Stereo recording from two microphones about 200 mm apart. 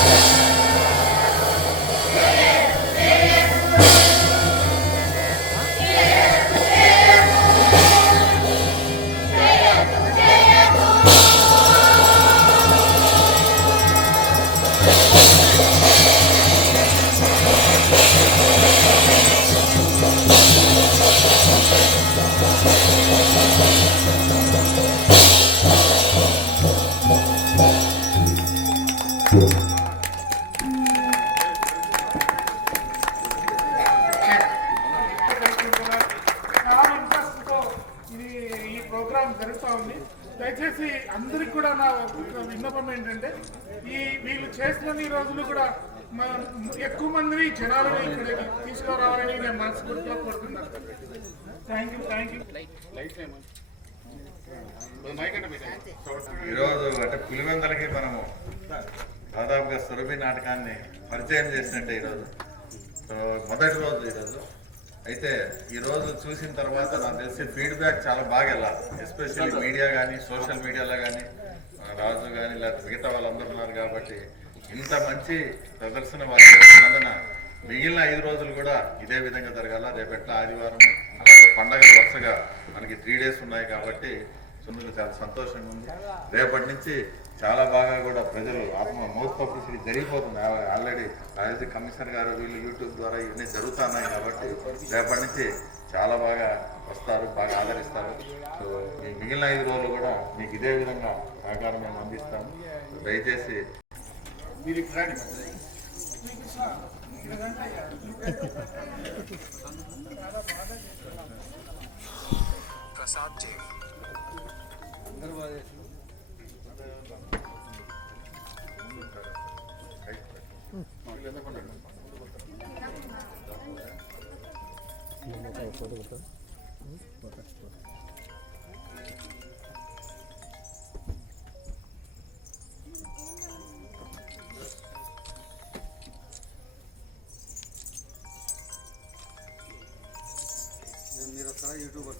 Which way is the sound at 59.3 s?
55° left (ahead or behind).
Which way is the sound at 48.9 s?
60° left (ahead or behind).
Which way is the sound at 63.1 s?
55° left (ahead or behind).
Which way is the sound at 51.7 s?
60° left (ahead or behind).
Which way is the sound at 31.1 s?
45° right (ahead or behind).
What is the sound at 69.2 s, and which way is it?
A man's voice, 55° left (ahead or behind).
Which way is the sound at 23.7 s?
25° left (ahead or behind).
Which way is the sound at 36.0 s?
50° right (ahead or behind).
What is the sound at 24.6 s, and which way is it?
Music, 25° left (ahead or behind).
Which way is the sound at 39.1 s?
55° left (ahead or behind).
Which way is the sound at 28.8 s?
45° right (ahead or behind).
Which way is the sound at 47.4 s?
60° left (ahead or behind).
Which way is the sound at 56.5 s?
60° left (ahead or behind).